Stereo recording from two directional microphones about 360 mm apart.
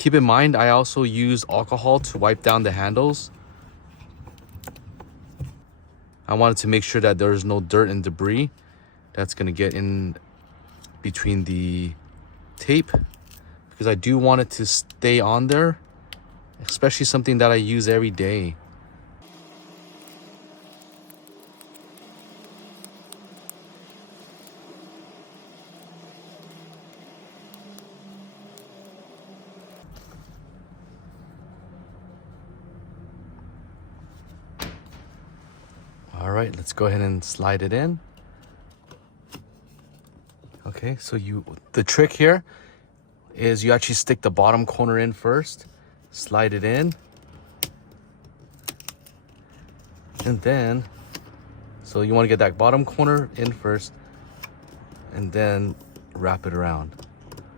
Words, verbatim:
Keep in mind, I also use alcohol to wipe down the handles. I wanted to make sure that there's no dirt and debris that's gonna get in between the tape, because I do want it to stay on there, especially something that I use every day. All right, let's go ahead and slide it in. Okay, so you the trick here is you actually stick the bottom corner in first, slide it in, and then, so you want to get that bottom corner in first, and then wrap it around.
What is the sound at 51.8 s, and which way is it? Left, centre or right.
Speech, left.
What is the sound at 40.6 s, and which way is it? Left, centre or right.
Speech, left.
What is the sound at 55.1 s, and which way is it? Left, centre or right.
Speech, left.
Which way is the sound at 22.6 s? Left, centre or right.
Centre.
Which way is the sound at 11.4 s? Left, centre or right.
Left.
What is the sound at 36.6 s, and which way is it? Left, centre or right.
Speech, left.